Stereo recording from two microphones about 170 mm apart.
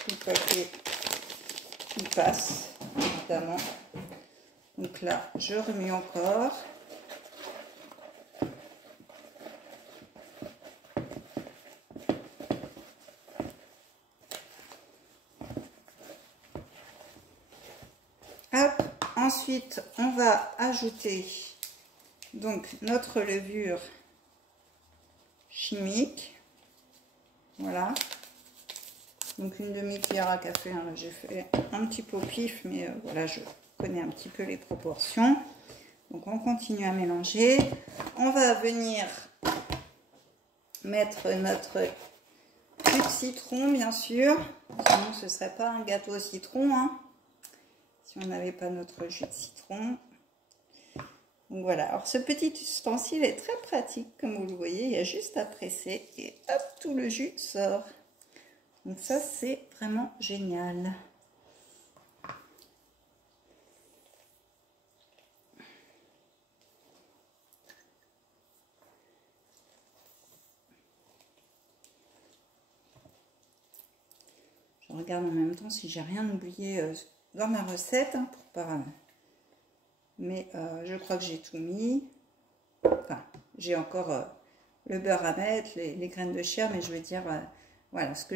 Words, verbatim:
tout le paquet qui passe, évidemment. Donc là, je remets encore. Hop. Ensuite, on va ajouter donc notre levure chimique. Voilà. Donc une demi-cuillère à café. Hein. J'ai fait un petit peu au pif, mais euh, voilà, je connais un petit peu les proportions. Donc on continue à mélanger. On va venir mettre notre jus de citron, bien sûr. Sinon, ce ne serait pas un gâteau au citron, hein, si on n'avait pas notre jus de citron. Donc voilà, alors ce petit ustensile est très pratique, comme vous le voyez, il y a juste à presser et hop, tout le jus sort. Donc ça, c'est vraiment génial. Je regarde en même temps si j'ai rien oublié dans ma recette, hein, pour pas... Mais euh, je crois que j'ai tout mis. Enfin, j'ai encore euh, le beurre à mettre, les, les graines de chia, mais je veux dire, euh, voilà, ce que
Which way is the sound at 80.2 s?
45° right (ahead or behind).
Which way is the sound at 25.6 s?
10° left (ahead or behind).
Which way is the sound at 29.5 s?
20° left (ahead or behind).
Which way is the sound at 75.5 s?
15° left (ahead or behind).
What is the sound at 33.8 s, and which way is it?
Speech, 10° left (ahead or behind).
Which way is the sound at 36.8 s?
10° left (ahead or behind).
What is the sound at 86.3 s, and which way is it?
Speech, 15° left (ahead or behind).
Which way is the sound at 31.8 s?
50° right (ahead or behind).